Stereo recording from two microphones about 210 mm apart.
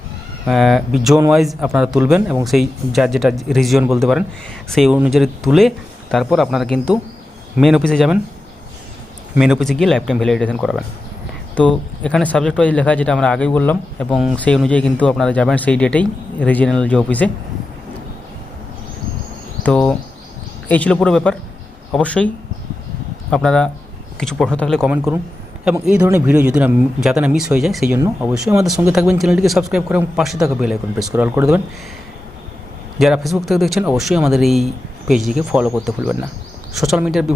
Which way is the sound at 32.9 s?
Centre (ahead or behind).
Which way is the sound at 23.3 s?
5° left (ahead or behind).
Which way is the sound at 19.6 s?
5° left (ahead or behind).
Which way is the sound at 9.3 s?
Centre (ahead or behind).